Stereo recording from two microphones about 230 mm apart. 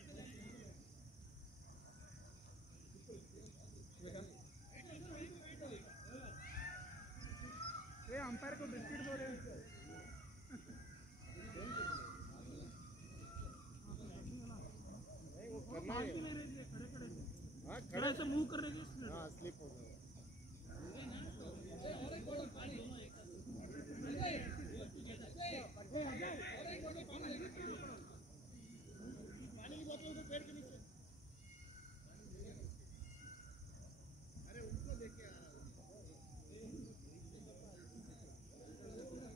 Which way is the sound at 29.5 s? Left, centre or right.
Left.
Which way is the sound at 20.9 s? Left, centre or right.
Centre.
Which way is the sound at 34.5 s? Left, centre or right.
Left.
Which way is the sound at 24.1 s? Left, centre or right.
Left.